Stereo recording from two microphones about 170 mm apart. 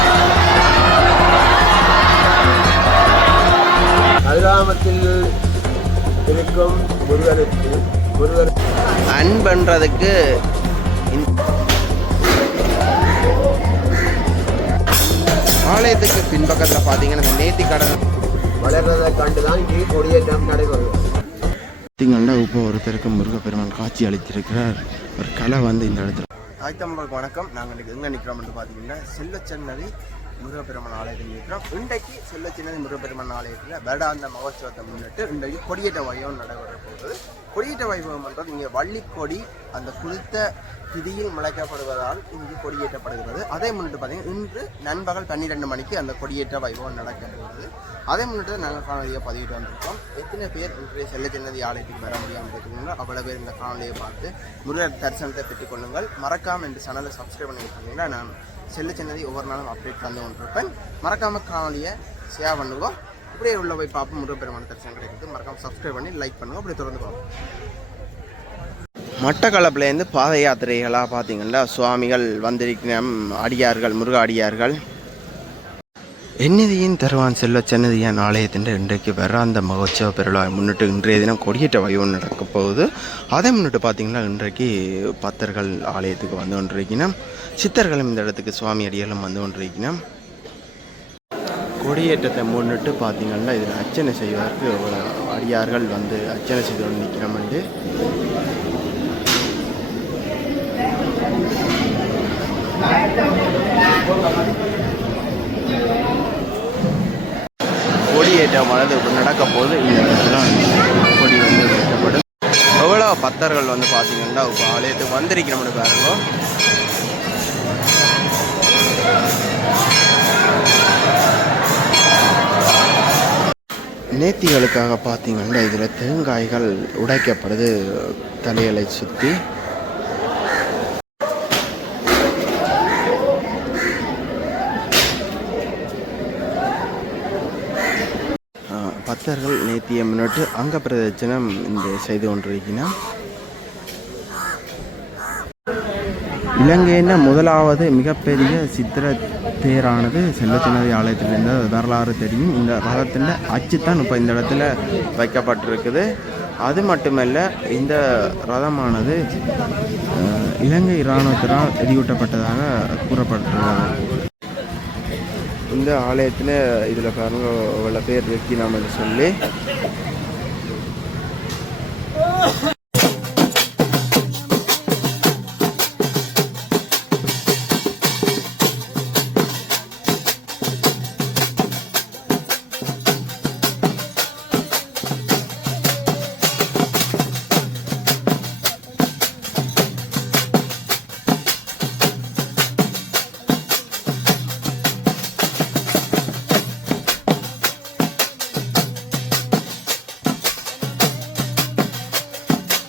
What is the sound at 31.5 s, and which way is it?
Speech, 15° left (ahead or behind).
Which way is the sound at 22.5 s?
5° left (ahead or behind).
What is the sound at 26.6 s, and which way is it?
Speech, 15° left (ahead or behind).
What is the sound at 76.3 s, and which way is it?
Speech, 5° left (ahead or behind).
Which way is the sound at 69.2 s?
Centre (ahead or behind).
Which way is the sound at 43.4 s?
20° left (ahead or behind).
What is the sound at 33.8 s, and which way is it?
Speech, 25° left (ahead or behind).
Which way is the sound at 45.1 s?
20° left (ahead or behind).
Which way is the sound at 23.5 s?
Centre (ahead or behind).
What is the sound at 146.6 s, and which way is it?
Speech, 5° left (ahead or behind).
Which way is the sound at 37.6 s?
20° left (ahead or behind).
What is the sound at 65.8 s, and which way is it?
Speech, 20° left (ahead or behind).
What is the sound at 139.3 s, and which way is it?
Speech, centre (ahead or behind).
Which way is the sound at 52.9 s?
25° left (ahead or behind).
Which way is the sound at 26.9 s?
Centre (ahead or behind).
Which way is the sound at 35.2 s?
20° left (ahead or behind).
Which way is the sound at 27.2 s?
15° left (ahead or behind).